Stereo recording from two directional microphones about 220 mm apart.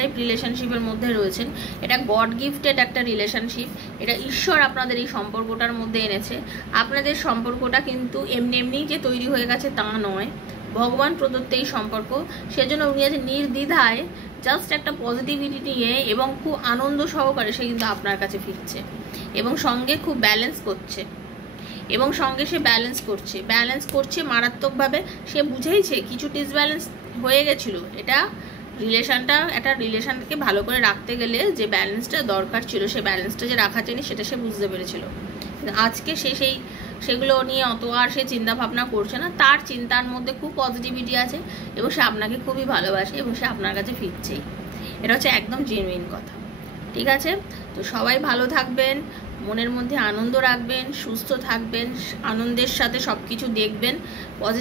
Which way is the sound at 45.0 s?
5° left (ahead or behind).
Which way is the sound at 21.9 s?
5° left (ahead or behind).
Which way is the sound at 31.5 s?
5° left (ahead or behind).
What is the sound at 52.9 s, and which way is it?
A woman's voice, 5° left (ahead or behind).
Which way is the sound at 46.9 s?
5° left (ahead or behind).